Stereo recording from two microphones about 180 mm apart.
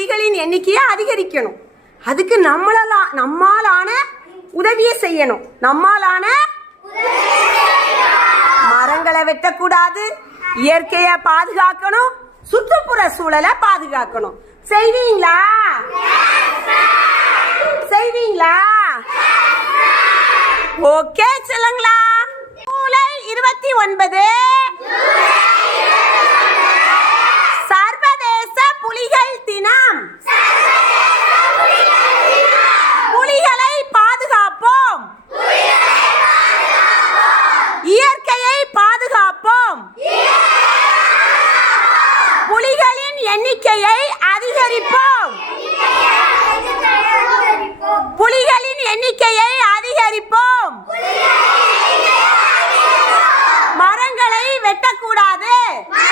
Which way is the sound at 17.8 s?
20° left (ahead or behind).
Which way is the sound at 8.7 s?
10° left (ahead or behind).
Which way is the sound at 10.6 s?
10° right (ahead or behind).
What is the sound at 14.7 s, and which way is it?
A woman's voice, 10° right (ahead or behind).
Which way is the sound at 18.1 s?
5° left (ahead or behind).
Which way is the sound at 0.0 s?
Centre (ahead or behind).